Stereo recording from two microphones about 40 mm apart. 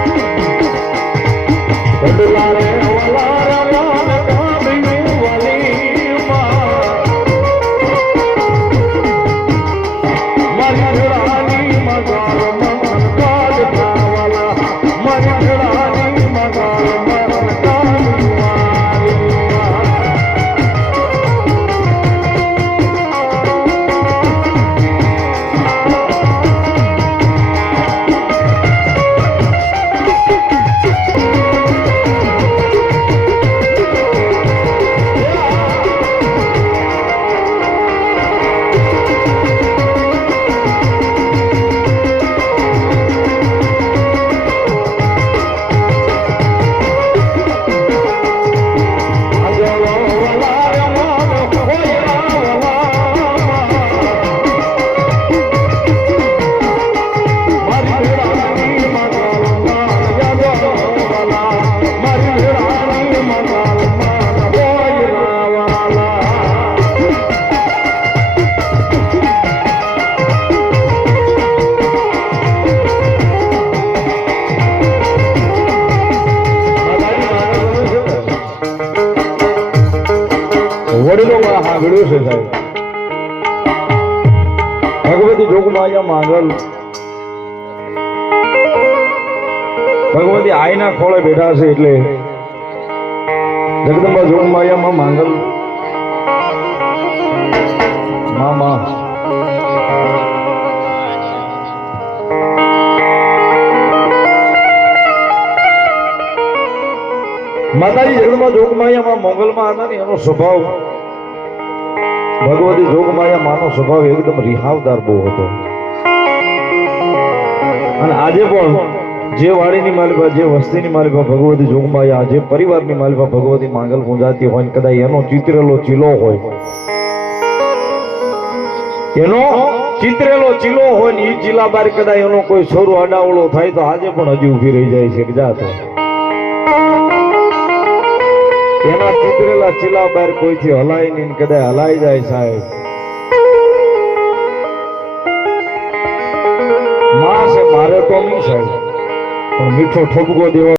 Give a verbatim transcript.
વડીલોમાં હાંગળ્યું છે સાહેબ. ભગવતી જોગમાયા માંગલ ભગવતી આઈના ખોળે બેઠા છે એટલે જગદંબા જોગમાયામાં માંગલ મામા માતાજી જગદંબા જોગમાયામાં મોગલમાં હતા ને એનો સ્વભાવ ભગવતી જોગમાયા માનો સ્વભાવ એકદમ રિહાવદાર બહુ હતો. અને આજે પણ જે વાડીની માલિકા જે વસ્તીની માલિકા ભગવતી જોગમાયા જે પરિવારની માલિકા ભગવતી માંગલ પૂંજાતી હોય કદાચ એનો ચિતરેલો ચીલો હોય એનો ચિતરેલો ચીલો હોય ને એ ચીલા બાર કદાચ એનો કોઈ સૌરો અડાવડો થાય તો આજે પણ હજી ઉભી રહી જાય છે. જાતો એના ચિતરેલા ચીલા બાર કોઈથી હલાય નહીં કદાચ હલાઈ જાય સાહેબ. માં છે મારે તો નહીં સાહેબ પણ મીઠો ઠપકો દેવો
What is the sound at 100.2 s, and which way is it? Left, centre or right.
Music, left.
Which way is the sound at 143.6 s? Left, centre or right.
Centre.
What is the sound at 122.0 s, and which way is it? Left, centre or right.
A man's voice, left.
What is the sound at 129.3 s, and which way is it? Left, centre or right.
Music, centre.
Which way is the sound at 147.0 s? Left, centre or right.
Left.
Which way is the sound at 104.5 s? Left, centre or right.
Left.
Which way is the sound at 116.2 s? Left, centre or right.
Centre.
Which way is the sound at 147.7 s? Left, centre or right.
Centre.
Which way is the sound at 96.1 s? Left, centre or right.
Left.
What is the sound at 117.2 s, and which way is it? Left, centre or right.
Music, left.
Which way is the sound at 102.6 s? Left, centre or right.
Left.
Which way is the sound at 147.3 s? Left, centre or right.
Left.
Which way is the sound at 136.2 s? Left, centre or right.
Left.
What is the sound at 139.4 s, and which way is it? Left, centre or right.
A man's voice, left.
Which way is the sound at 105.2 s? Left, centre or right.
Left.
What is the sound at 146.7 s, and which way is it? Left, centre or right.
Music, left.